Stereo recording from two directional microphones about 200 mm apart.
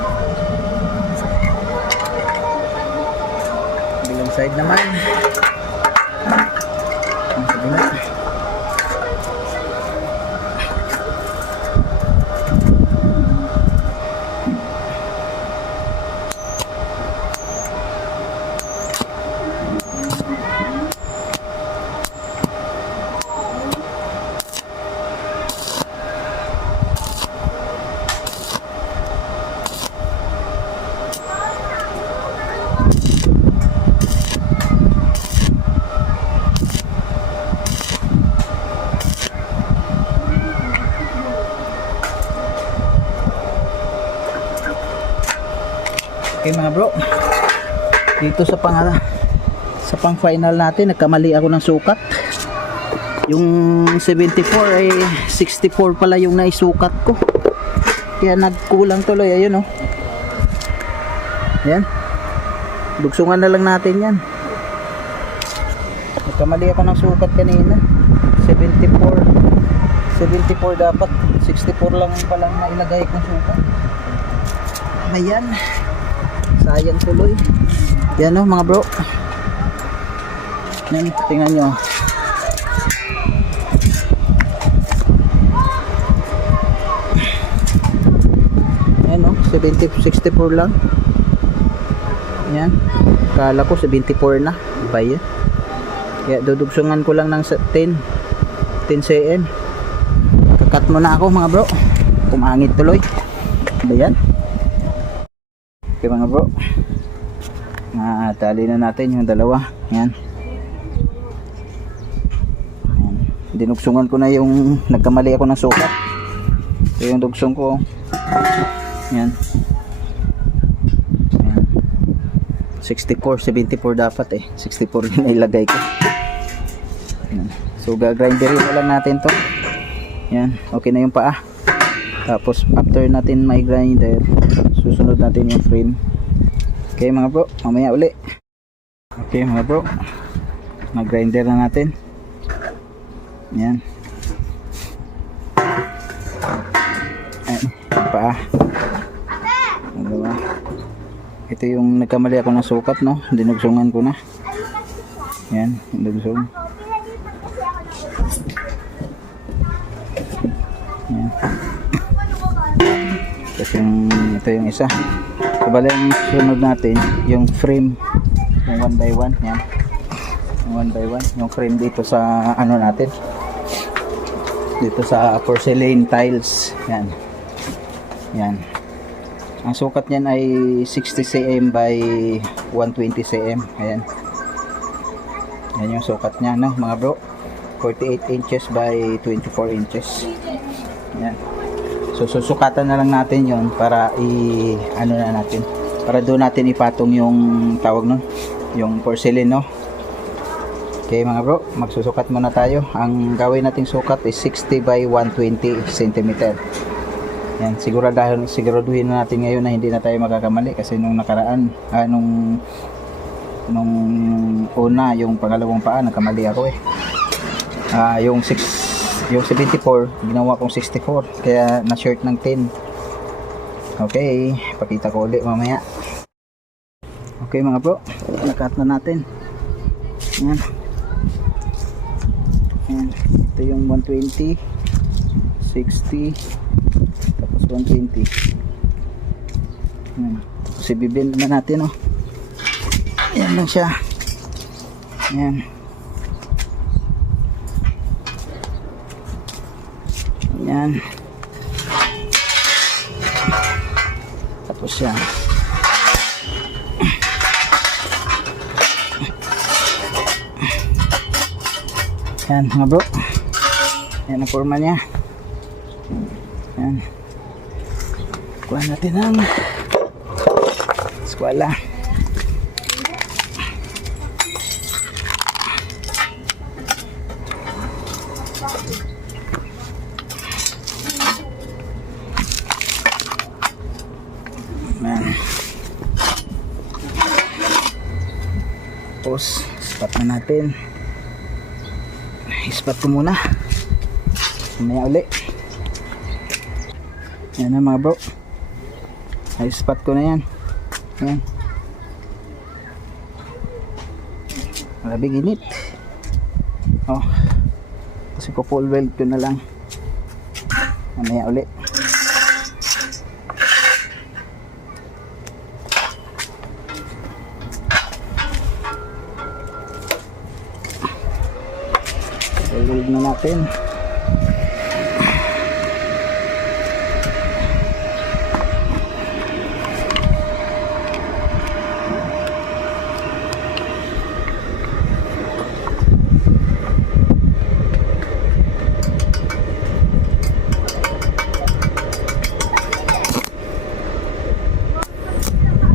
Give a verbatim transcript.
Bilang side naman. Ang sabi na. Okay mga bro, dito sa pang sa pang final natin nagkamali ako ng sukat. Yung seventy-four ay sixty-four pala yung naisukat ko, kaya nagkulang tuloy. Ayun oh, yan, dugsungan na lang natin yan. Nagkamali ako ng sukat kanina, seventy-four seventy-four dapat, sixty-four lang pala nailagay kong sukat. Ayan, sayang tuloy. Yan o mga bro, yan, tingnan nyo. Yan o, seventy, sixty-four lang. Yan, kala ko seventy-four na. Iba yan. Kaya dudugsungan ko lang ng ten centimeters. Kakat mo na ako mga bro, kumangit tuloy. Iba yan. Okay mga bro, natali na natin yung dalawa. Yan, yan. Dinugsungan ko na yung nagkamali ako ng sukat. So yung dugsong ko, yan, yan. sixty-four, seventy-four dapat eh, sixty-four yung nailagay ko. Yan. So gagrinderin na lang natin to. Yan, okay na yung paa. Tapos after natin may grinder, susunod natin yung frame. Okay mga bro, mamaya uli. Okay mga bro, mag grinder na natin. Yan, ay, paa. Ito yung nagkamali ako ng sukat, no, dinugsungan ko na. Yan, dinugsong. Yan. Tapos yung ito yung isa. Kabala yung sunod natin yung frame, yung one by one. Yan, yung one by one, yung frame dito sa ano natin, dito sa porcelain tiles. Yan, yan. Ang sukat niyan ay sixty centimeters by one twenty centimeters. Ayan. Ayan yung sukat niya, no, mga bro. forty-eight inches by twenty-four inches. Ayan. So susukatan na lang natin yon para i ano na natin. Para doon natin ipatong yung tawag nun, yung porcelain, no. Okay mga bro, magsusukat muna tayo. Ang gawin nating sukat is sixty by one twenty centimeters. Yan, siguraduhin, siguraduhin na natin ngayon na hindi na tayo magkakamali kasi nung nakaraan, ah, nung nung una, yung pangalawang paa, nagkamali ako eh. Ah, yung six, yung seventy-four, ginawa kong sixty-four, kaya na-short ng ten. Okay, pakita ko ulit mamaya. Okay mga bro, nakat na natin. Yan. Yan, ito yung one twenty, sixty, tapos one twenty. Yan. Kasi bibend na natin, oh. Yan lang siya. Yan. Yan. Tapos yan. Yan mga bro. Yan ang forma niya. Yan. Kuha natin ang eskwela. Yan. Tapos ispat na natin. Ispat ko muna. Mamaya ulit. Yan na mga bro. Ispat ko na yan. Yan. Malabing init. Oh. Kasi ko full weld ko na lang. Mamaya ulit. Weld na natin.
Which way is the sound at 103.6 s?
10° right (ahead or behind).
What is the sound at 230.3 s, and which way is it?
Vehicle, 10° right (ahead or behind).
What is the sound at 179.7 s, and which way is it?
Speech, 5° left (ahead or behind).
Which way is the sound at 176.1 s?
5° right (ahead or behind).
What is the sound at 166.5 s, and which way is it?
Speech, 5° left (ahead or behind).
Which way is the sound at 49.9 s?
35° left (ahead or behind).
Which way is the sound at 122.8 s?
15° right (ahead or behind).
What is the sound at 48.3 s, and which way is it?
Speech, 20° left (ahead or behind).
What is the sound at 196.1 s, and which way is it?
Speech, centre (ahead or behind).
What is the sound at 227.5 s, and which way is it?
Speech, 10° right (ahead or behind).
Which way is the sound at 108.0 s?
10° right (ahead or behind).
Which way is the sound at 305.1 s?
Centre (ahead or behind).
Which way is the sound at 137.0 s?
5° right (ahead or behind).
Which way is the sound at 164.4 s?
5° right (ahead or behind).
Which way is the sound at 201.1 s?
5° right (ahead or behind).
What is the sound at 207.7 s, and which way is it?
Speech, 5° right (ahead or behind).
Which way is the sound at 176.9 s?
15° left (ahead or behind).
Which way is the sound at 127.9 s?
10° right (ahead or behind).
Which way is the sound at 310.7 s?
15° right (ahead or behind).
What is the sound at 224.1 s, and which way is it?
Speech, centre (ahead or behind).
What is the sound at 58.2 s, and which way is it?
Speech, 45° left (ahead or behind).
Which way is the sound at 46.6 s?
25° left (ahead or behind).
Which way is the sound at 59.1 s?
25° left (ahead or behind).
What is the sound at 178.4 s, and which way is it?
Speech, centre (ahead or behind).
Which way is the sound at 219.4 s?
5° right (ahead or behind).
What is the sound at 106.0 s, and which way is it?
Speech, 15° right (ahead or behind).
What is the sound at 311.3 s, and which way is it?
Cutlery, 10° right (ahead or behind).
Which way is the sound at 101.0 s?
15° right (ahead or behind).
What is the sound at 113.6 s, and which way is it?
Speech, 15° right (ahead or behind).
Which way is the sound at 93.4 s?
5° right (ahead or behind).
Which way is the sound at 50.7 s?
35° left (ahead or behind).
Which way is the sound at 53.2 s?
45° left (ahead or behind).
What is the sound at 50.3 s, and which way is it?
Speech, 15° left (ahead or behind).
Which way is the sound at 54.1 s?
35° left (ahead or behind).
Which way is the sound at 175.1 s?
20° right (ahead or behind).